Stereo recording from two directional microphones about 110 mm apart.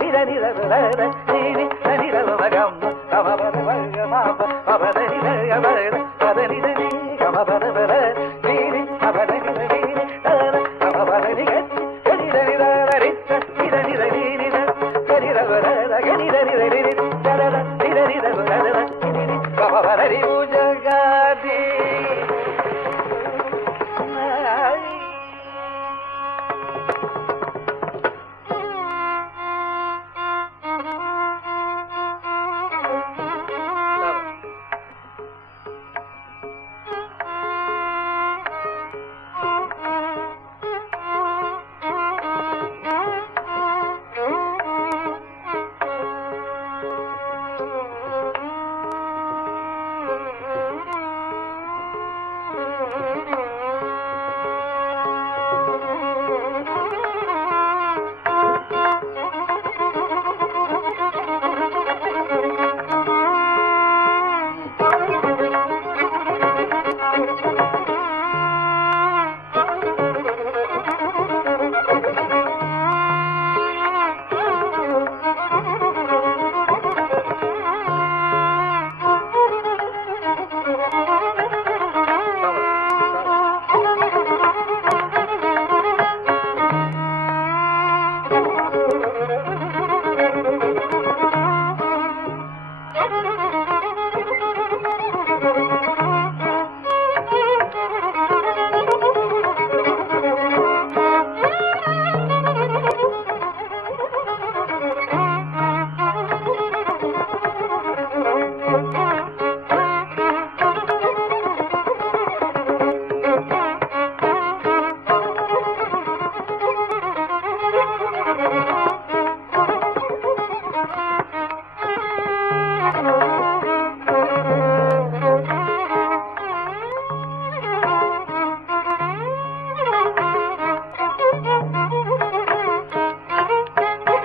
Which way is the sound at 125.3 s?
20° right (ahead or behind).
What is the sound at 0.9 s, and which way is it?
Music, 25° right (ahead or behind).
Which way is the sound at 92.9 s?
15° right (ahead or behind).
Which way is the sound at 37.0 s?
20° right (ahead or behind).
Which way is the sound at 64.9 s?
20° right (ahead or behind).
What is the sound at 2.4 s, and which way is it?
Speech, 15° right (ahead or behind).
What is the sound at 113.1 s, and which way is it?
Music, 20° right (ahead or behind).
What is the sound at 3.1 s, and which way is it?
Music, 30° left (ahead or behind).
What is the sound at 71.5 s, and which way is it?
Music, 25° left (ahead or behind).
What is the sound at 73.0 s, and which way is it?
Music, 20° right (ahead or behind).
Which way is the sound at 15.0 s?
30° left (ahead or behind).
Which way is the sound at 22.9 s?
30° left (ahead or behind).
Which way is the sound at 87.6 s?
25° left (ahead or behind).